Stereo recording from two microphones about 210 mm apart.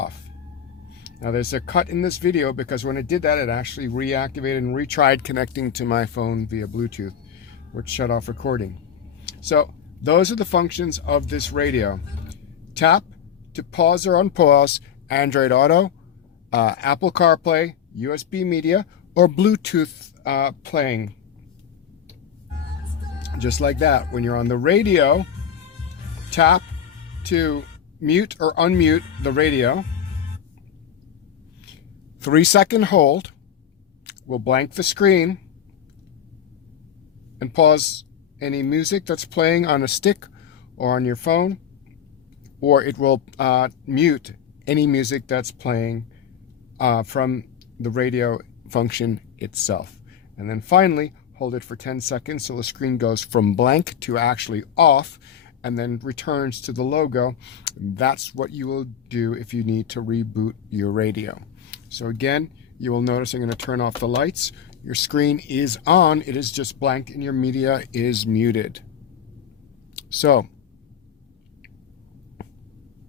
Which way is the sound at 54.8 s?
50° left (ahead or behind).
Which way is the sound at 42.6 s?
50° left (ahead or behind).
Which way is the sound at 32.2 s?
50° left (ahead or behind).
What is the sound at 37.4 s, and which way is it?
Speech, 55° left (ahead or behind).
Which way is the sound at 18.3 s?
45° left (ahead or behind).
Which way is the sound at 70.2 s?
50° left (ahead or behind).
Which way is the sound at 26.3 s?
50° left (ahead or behind).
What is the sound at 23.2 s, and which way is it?
Speech, 50° left (ahead or behind).